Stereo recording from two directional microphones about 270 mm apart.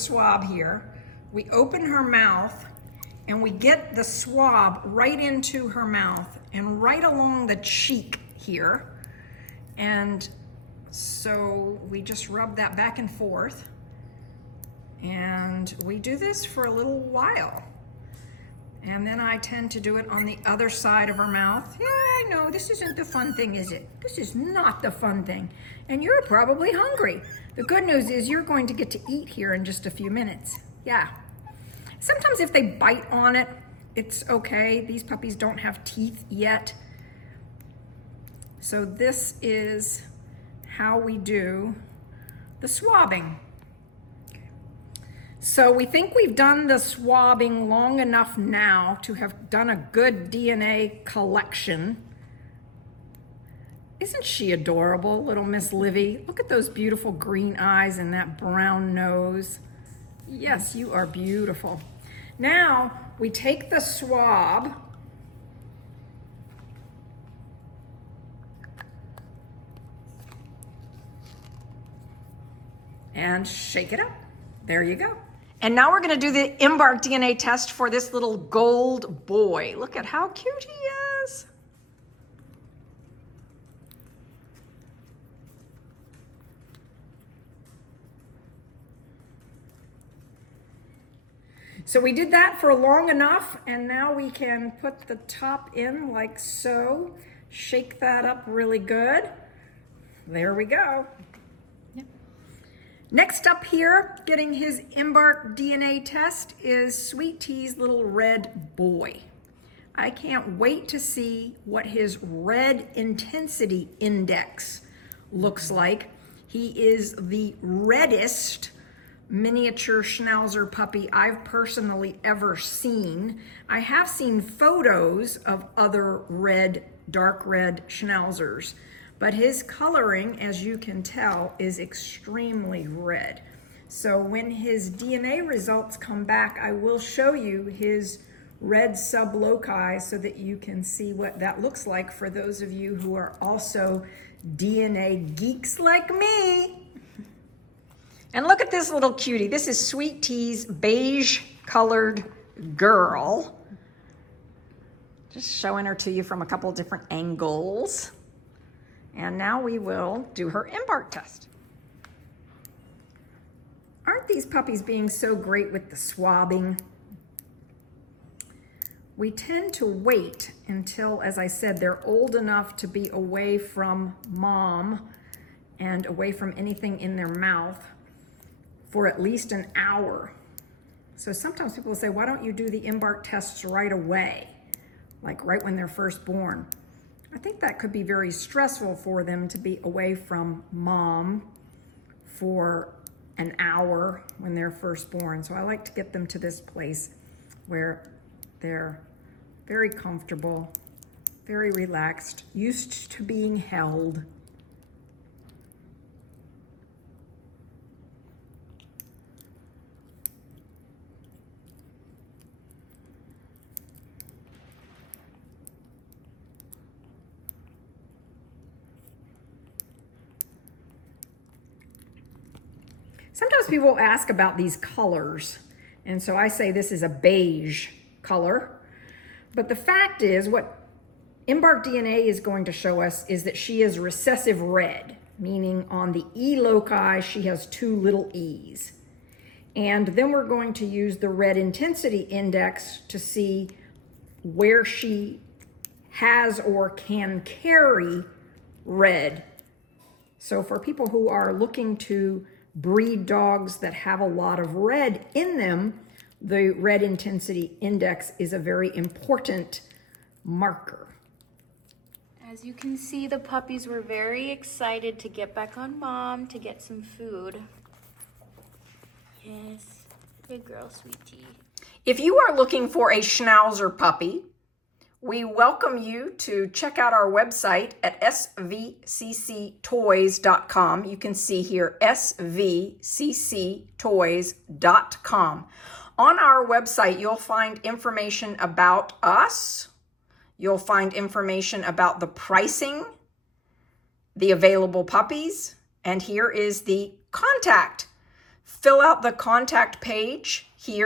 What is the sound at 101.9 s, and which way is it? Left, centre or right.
Speech, centre.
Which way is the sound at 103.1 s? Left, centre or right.
Left.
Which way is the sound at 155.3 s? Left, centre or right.
Centre.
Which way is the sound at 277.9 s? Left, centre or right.
Centre.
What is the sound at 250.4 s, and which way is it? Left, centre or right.
A woman's voice, left.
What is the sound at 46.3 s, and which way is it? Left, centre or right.
Speech, left.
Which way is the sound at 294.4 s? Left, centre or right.
Centre.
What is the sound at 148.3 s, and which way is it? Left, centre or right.
A woman's voice, centre.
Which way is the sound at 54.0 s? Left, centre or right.
Left.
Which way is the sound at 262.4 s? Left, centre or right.
Centre.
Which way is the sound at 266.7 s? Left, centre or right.
Right.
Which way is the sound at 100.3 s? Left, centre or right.
Left.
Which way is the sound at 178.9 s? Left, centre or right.
Left.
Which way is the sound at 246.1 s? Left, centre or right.
Left.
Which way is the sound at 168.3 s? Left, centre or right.
Left.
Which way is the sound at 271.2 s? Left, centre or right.
Centre.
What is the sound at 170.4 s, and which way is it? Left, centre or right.
A woman's voice, left.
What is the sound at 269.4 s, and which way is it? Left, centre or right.
A woman's voice, centre.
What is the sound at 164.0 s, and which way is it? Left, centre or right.
A woman's voice, left.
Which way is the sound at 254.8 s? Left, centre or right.
Left.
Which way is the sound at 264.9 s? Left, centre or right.
Centre.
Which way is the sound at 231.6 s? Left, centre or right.
Left.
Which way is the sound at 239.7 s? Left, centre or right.
Left.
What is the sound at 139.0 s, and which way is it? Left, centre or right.
A woman's voice, left.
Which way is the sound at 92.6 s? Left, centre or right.
Left.